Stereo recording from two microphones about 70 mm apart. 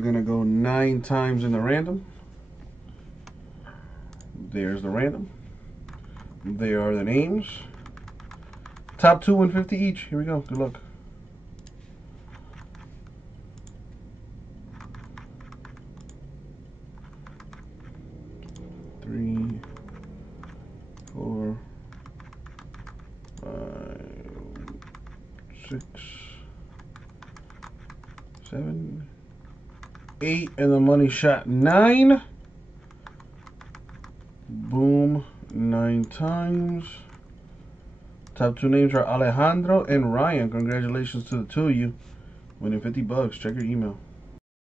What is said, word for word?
We're gonna go nine times in the random. There's the random. There are the names. Top two, one fifty each. Here we go. Good luck. Three, four, five, six, seven, eight, and the money shot nine. Boom, nine times. Top two names are Alejandro and Ryan. Congratulations to the two of you winning fifty bucks. Check your email.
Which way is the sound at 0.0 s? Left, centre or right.
Centre.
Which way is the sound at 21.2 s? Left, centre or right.
Centre.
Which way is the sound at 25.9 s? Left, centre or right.
Left.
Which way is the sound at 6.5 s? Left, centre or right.
Left.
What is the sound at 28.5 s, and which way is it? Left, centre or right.
Speech, centre.